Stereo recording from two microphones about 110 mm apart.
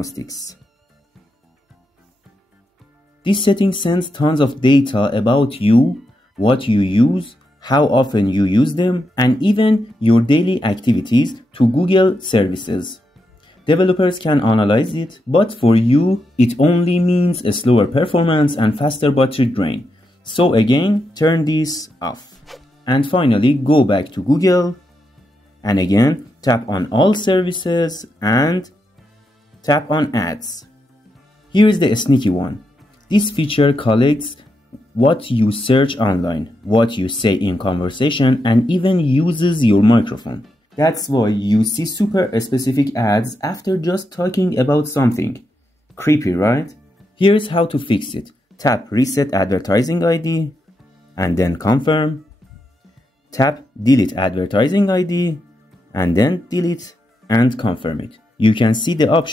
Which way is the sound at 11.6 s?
55° left (ahead or behind).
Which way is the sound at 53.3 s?
35° left (ahead or behind).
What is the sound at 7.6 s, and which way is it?
Speech, 40° left (ahead or behind).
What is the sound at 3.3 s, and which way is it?
Speech, 50° left (ahead or behind).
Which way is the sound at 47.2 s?
50° left (ahead or behind).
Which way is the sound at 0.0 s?
30° left (ahead or behind).